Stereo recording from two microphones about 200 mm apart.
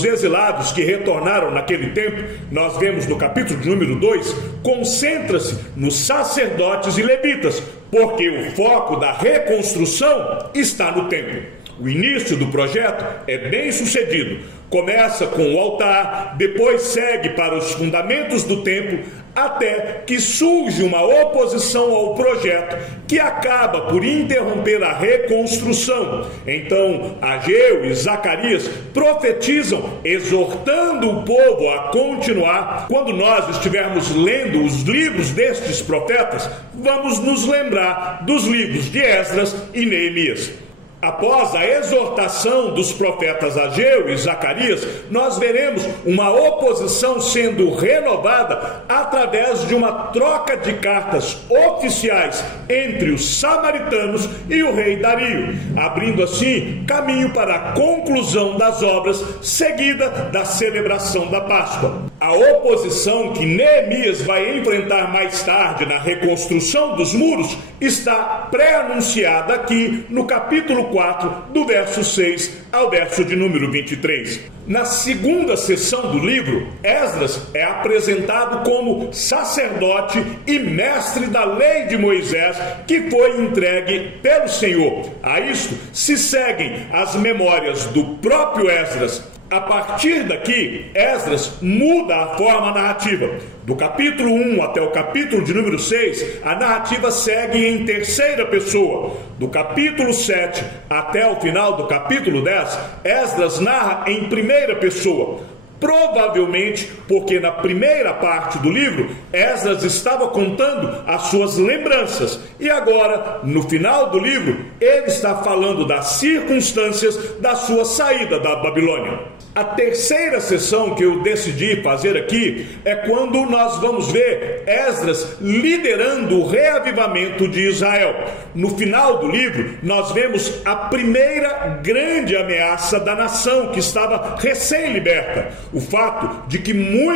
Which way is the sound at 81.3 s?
50° left (ahead or behind).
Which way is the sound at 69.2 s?
50° left (ahead or behind).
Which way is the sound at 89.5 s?
60° left (ahead or behind).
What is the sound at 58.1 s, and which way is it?
A man's voice, 50° left (ahead or behind).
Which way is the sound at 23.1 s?
50° left (ahead or behind).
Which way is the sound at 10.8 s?
50° left (ahead or behind).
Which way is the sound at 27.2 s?
50° left (ahead or behind).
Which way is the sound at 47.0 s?
50° left (ahead or behind).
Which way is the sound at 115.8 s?
50° left (ahead or behind).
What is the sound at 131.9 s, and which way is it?
A man's voice, 50° left (ahead or behind).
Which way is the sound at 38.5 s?
50° left (ahead or behind).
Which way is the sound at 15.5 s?
50° left (ahead or behind).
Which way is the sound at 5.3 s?
60° left (ahead or behind).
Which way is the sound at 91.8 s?
50° left (ahead or behind).